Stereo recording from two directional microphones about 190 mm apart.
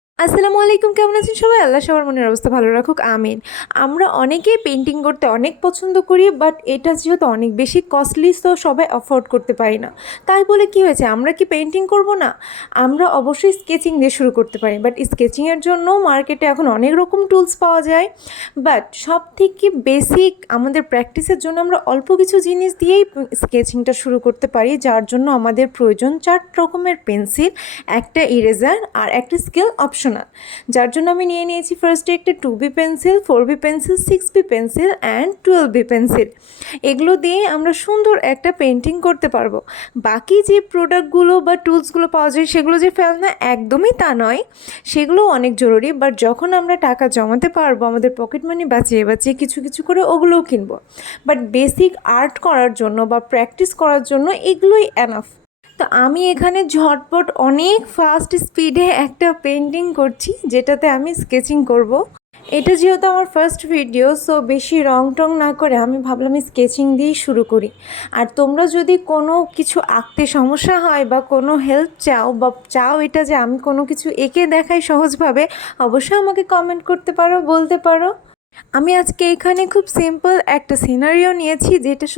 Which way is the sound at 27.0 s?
45° left (ahead or behind).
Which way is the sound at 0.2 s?
40° left (ahead or behind).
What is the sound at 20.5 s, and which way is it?
A woman's voice, 40° left (ahead or behind).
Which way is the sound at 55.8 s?
45° left (ahead or behind).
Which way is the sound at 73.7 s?
25° left (ahead or behind).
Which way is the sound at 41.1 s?
35° left (ahead or behind).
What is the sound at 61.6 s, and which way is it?
A woman's voice, 40° left (ahead or behind).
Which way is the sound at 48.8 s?
50° left (ahead or behind).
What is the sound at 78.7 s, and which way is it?
A woman's voice, 45° left (ahead or behind).